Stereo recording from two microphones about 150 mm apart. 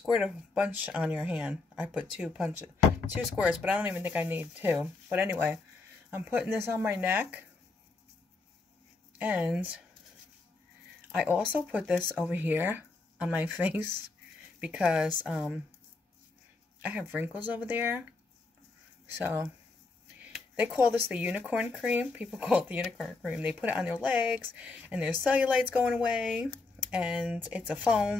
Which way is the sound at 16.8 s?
10° right (ahead or behind).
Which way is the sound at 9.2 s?
10° right (ahead or behind).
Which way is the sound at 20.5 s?
10° right (ahead or behind).